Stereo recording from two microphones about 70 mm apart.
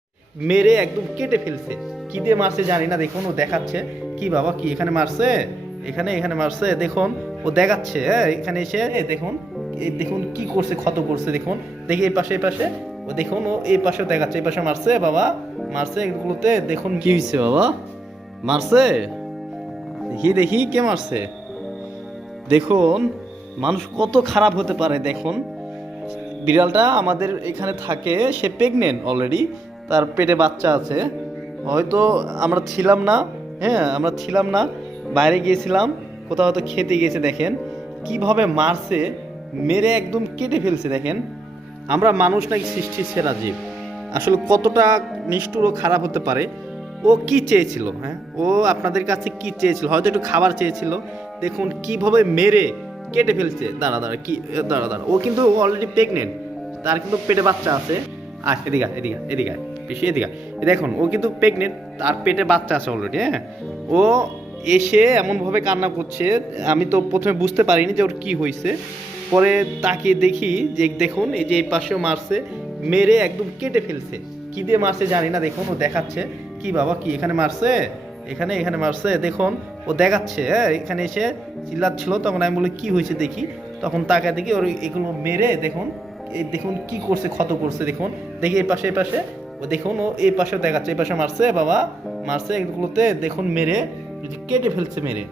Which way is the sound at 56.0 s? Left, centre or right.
Right.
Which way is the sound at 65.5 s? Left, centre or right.
Right.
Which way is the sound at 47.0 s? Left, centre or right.
Right.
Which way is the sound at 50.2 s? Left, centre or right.
Right.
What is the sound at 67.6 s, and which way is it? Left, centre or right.
Speech, centre.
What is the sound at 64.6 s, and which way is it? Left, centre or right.
Speech, centre.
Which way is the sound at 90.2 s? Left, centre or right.
Centre.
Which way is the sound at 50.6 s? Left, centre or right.
Right.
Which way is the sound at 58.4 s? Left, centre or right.
Right.